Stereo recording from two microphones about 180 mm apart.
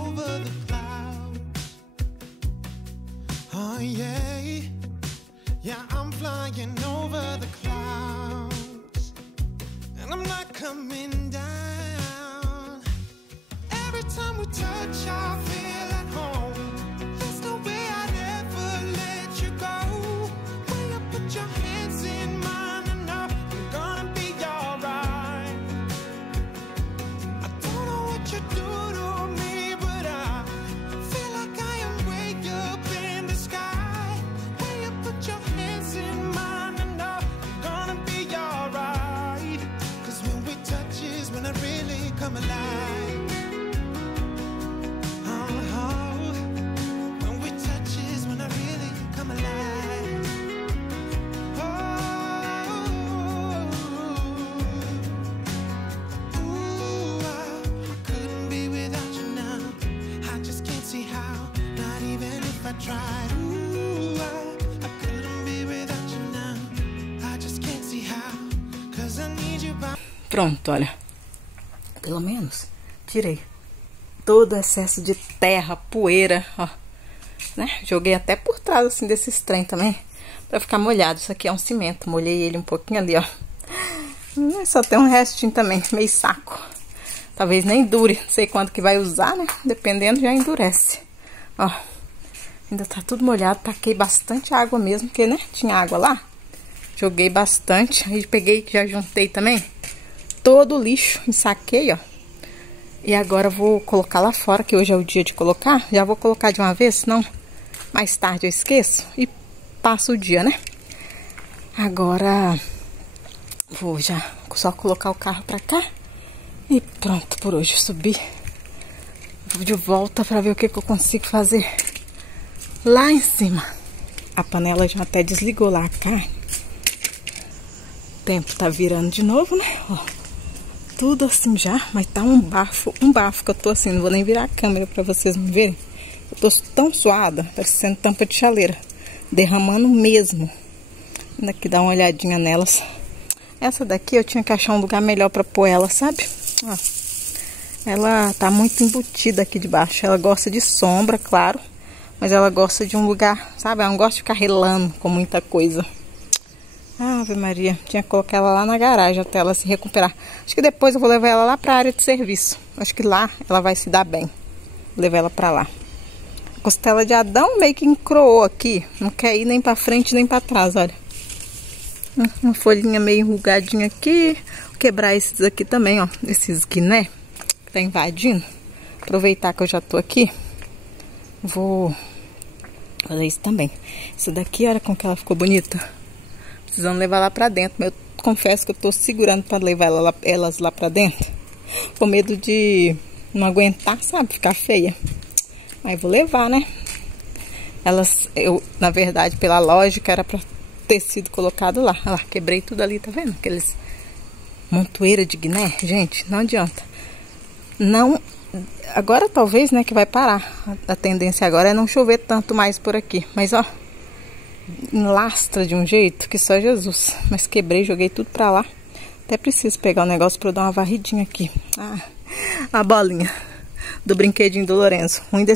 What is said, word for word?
over the clouds. Oh yeah, yeah, I'm flying over the clouds, and I'm not coming down. Every time we touch, I feel at home. There's no way I'd ever let you go. When you put your hands in mine, I know you're gonna be alright. I don't know what you do to me, but I feel like I am way up in the sky. When you put your hands in mine, I know you're gonna be alright. Cause when we touch is when I really come alive. I tried, ooh, I, I couldn't be without you now. I just can't see how, cause I need you by... Pronto, olha. Pelo menos tirei todo o excesso de terra, poeira, ó, né? Joguei até por trás assim desses trem também, pra ficar molhado. Isso aqui é um cimento, molhei ele um pouquinho ali, ó. Só tem um restinho também, meio saco. Talvez nem dure, não sei quanto que vai usar, né? Dependendo, já endurece. Ó. Ainda tá tudo molhado, taquei bastante água mesmo, porque, né, tinha água lá. Joguei bastante, aí peguei, já juntei também todo o lixo, ensaquei, ó. E agora eu vou colocar lá fora, que hoje é o dia de colocar. Já vou colocar de uma vez, senão mais tarde eu esqueço e passo o dia, né? Agora vou já só colocar o carro pra cá e pronto por hoje. Subir, vou de volta pra ver o que, que eu consigo fazer lá em cima. A panela já até desligou lá a carne. O tempo tá virando de novo, né? Ó, tudo assim já, mas tá um bafo, um bafo que eu tô assim, não vou nem virar a câmera pra vocês me verem. Eu tô tão suada, parecendo tampa de chaleira, derramando mesmo. Daqui dá uma olhadinha nelas. Essa daqui eu tinha que achar um lugar melhor pra pôr ela, sabe? Ó, ela tá muito embutida aqui debaixo. Ela gosta de sombra, claro, mas ela gosta de um lugar, sabe? Ela não gosta de ficar relando com muita coisa. Ave Maria, tinha que colocar ela lá na garagem até ela se recuperar. Acho que depois eu vou levar ela lá pra área de serviço. Acho que lá ela vai se dar bem. Vou levar ela pra lá. A costela de Adão meio que encroou aqui. Não quer ir nem pra frente nem pra trás, olha. Uma folhinha meio enrugadinha aqui. Vou quebrar esses aqui também, ó. Esses guiné que tá invadindo. Aproveitar que eu já tô aqui. Vou fazer isso também. Essa daqui, olha como que ela ficou bonita. Precisando levar lá pra dentro. Mas eu confesso que eu tô segurando pra levar ela lá, elas lá pra dentro. Com medo de não aguentar, sabe? Ficar feia. Mas vou levar, né? Elas, eu, na verdade, pela lógica, era pra ter sido colocado lá. Olha lá, quebrei tudo ali, tá vendo? Aqueles montoeira de guiné. Gente, não adianta. Não... Agora talvez, né, que vai parar. A tendência agora é não chover tanto mais por aqui. Mas, ó, enlastra de um jeito que só Jesus. Mas quebrei, joguei tudo pra lá. Até preciso pegar o negócio pra eu dar uma varridinha aqui. Ah, a bolinha do brinquedinho do Lorenzo. Ruim desse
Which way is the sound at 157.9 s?
40° left (ahead or behind).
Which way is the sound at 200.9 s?
40° left (ahead or behind).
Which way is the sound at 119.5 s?
10° left (ahead or behind).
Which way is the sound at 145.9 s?
5° left (ahead or behind).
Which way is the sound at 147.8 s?
10° left (ahead or behind).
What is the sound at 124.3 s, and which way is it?
Speech, 35° left (ahead or behind).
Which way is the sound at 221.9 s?
25° left (ahead or behind).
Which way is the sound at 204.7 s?
30° left (ahead or behind).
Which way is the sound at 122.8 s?
10° left (ahead or behind).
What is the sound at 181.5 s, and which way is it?
A woman's voice, 15° left (ahead or behind).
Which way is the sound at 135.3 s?
40° left (ahead or behind).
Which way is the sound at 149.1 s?
15° left (ahead or behind).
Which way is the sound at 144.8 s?
10° right (ahead or behind).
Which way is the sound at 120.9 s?
25° left (ahead or behind).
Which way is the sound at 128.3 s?
30° left (ahead or behind).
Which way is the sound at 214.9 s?
20° left (ahead or behind).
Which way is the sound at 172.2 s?
5° left (ahead or behind).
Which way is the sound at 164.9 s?
35° left (ahead or behind).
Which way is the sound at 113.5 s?
10° left (ahead or behind).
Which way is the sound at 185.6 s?
20° left (ahead or behind).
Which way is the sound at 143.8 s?
15° left (ahead or behind).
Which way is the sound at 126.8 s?
60° left (ahead or behind).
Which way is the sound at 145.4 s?
20° right (ahead or behind).